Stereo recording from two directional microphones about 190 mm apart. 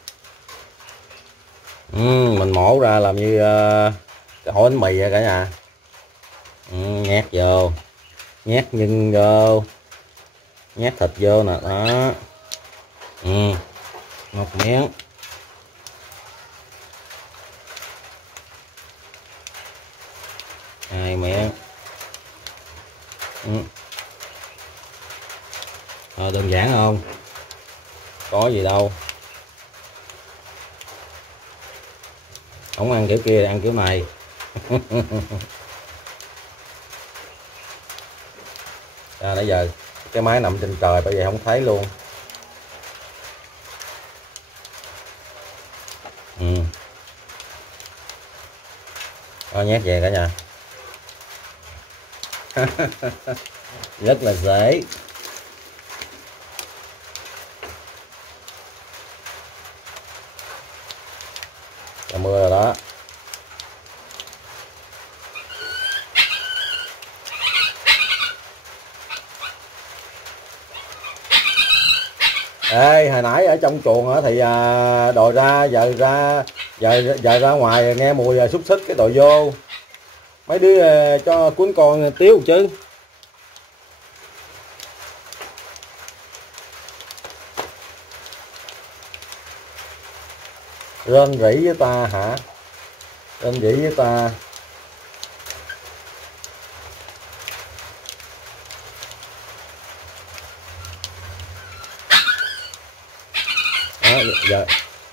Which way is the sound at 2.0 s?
25° left (ahead or behind).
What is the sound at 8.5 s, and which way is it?
Speech, 15° left (ahead or behind).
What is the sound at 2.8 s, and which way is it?
Speech, 10° left (ahead or behind).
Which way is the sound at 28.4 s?
25° left (ahead or behind).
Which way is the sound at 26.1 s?
40° left (ahead or behind).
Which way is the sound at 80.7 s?
20° left (ahead or behind).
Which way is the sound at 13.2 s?
25° left (ahead or behind).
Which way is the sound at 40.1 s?
15° left (ahead or behind).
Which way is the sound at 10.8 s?
15° left (ahead or behind).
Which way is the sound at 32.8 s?
30° left (ahead or behind).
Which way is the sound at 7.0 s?
25° left (ahead or behind).